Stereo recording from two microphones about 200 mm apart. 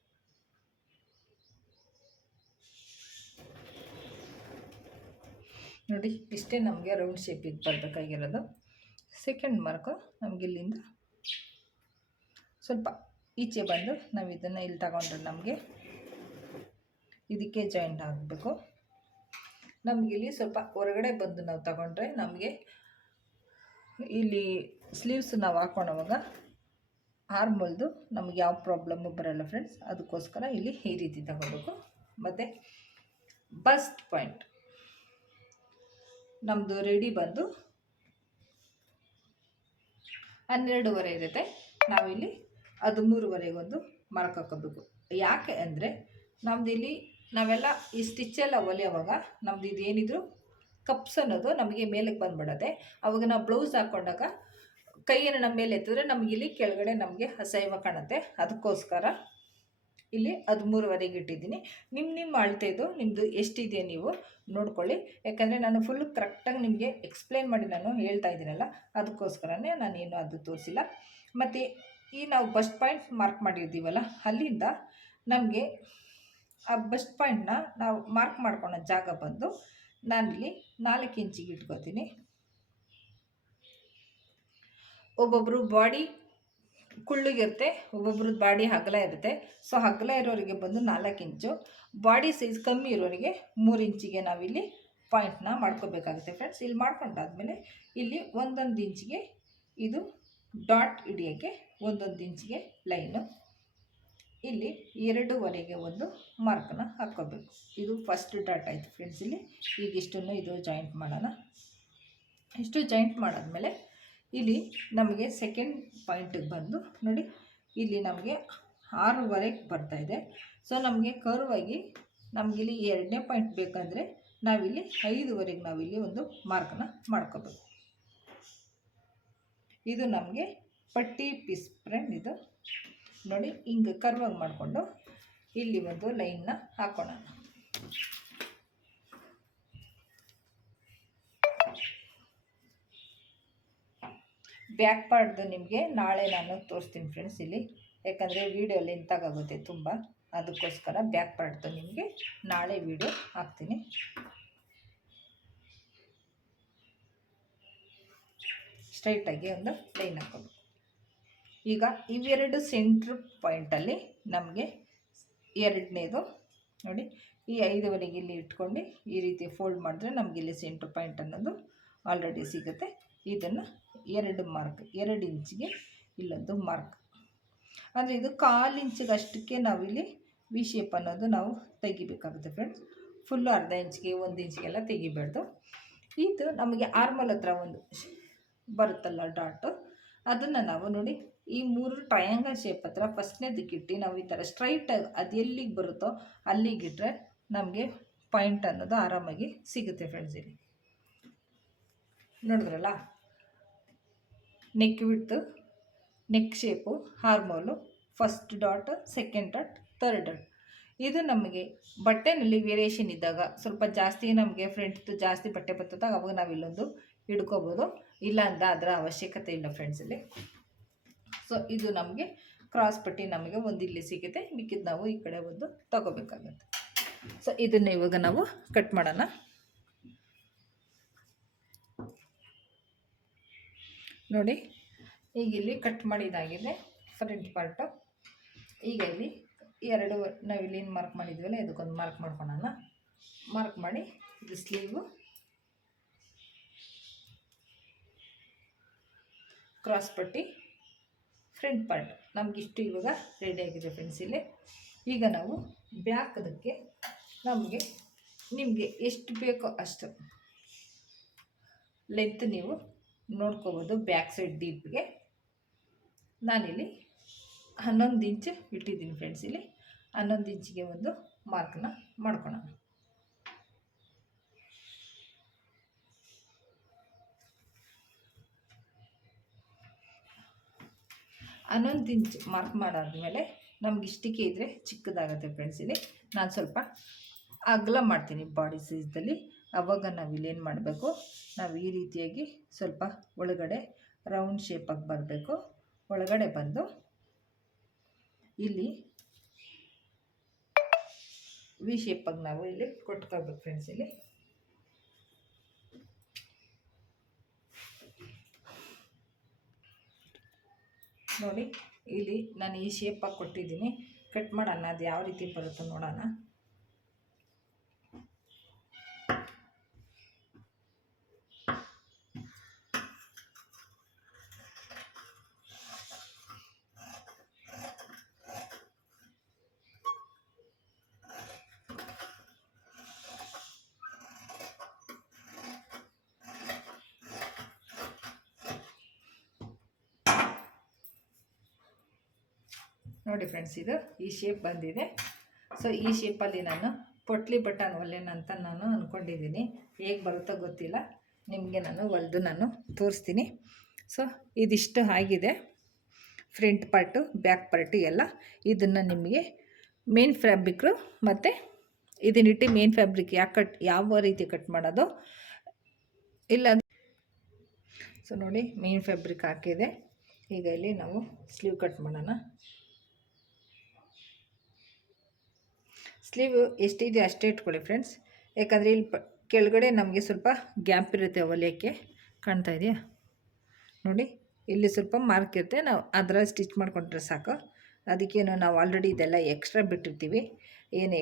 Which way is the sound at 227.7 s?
55° right (ahead or behind).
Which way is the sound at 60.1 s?
35° right (ahead or behind).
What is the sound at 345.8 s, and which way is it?
Speech, 35° right (ahead or behind).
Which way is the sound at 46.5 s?
35° right (ahead or behind).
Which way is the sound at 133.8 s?
30° right (ahead or behind).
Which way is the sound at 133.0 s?
35° right (ahead or behind).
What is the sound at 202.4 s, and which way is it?
Speech, 40° right (ahead or behind).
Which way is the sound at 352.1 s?
65° right (ahead or behind).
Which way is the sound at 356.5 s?
55° right (ahead or behind).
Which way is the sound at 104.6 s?
35° right (ahead or behind).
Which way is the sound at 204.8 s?
35° right (ahead or behind).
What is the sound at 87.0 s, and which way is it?
A woman's voice, 35° right (ahead or behind).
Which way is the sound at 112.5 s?
30° right (ahead or behind).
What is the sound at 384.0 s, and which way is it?
Speech, 65° right (ahead or behind).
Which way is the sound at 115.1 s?
30° right (ahead or behind).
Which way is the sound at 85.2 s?
40° right (ahead or behind).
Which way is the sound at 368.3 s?
60° right (ahead or behind).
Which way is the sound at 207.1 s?
30° right (ahead or behind).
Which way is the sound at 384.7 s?
55° right (ahead or behind).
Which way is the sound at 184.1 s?
40° right (ahead or behind).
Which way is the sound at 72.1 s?
35° right (ahead or behind).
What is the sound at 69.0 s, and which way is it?
A woman's voice, 35° right (ahead or behind).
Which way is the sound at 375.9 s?
65° right (ahead or behind).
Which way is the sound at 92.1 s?
35° right (ahead or behind).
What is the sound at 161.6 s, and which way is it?
Speech, 35° right (ahead or behind).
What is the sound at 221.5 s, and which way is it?
Speech, 35° right (ahead or behind).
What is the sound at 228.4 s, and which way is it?
A woman's voice, 45° right (ahead or behind).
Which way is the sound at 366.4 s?
45° right (ahead or behind).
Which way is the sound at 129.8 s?
30° right (ahead or behind).